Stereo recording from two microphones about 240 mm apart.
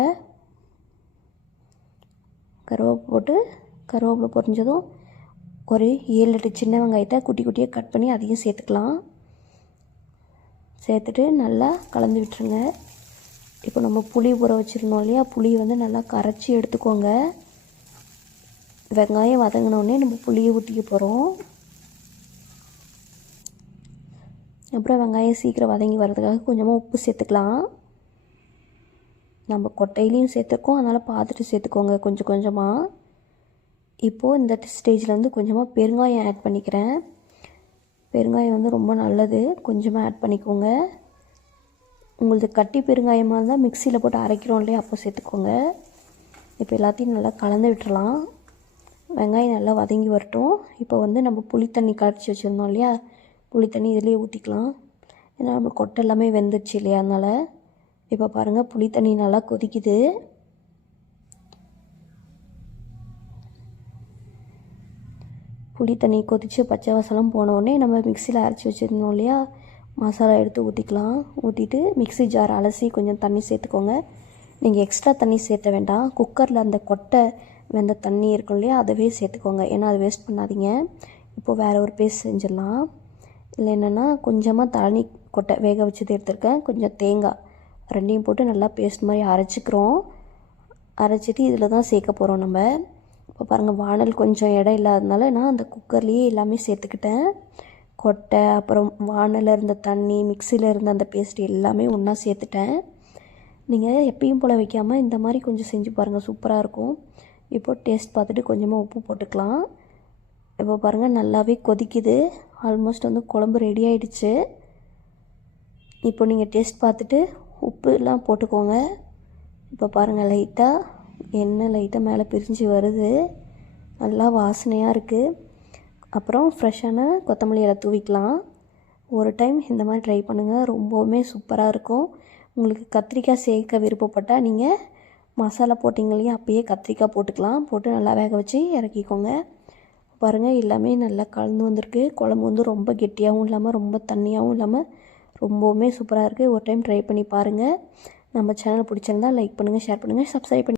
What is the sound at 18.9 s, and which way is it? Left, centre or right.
Speech, left.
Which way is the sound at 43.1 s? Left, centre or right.
Left.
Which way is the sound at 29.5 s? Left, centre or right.
Left.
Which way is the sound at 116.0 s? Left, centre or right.
Left.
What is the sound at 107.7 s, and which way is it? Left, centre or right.
A woman's voice, left.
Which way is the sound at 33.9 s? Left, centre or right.
Left.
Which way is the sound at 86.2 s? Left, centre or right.
Left.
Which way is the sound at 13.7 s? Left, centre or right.
Left.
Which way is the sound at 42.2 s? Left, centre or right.
Left.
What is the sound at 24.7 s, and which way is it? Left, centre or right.
Speech, left.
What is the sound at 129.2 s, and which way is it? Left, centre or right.
A woman's voice, left.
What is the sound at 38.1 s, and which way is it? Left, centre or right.
Speech, left.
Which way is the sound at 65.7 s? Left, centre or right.
Left.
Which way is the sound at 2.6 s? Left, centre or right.
Left.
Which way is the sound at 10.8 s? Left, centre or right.
Left.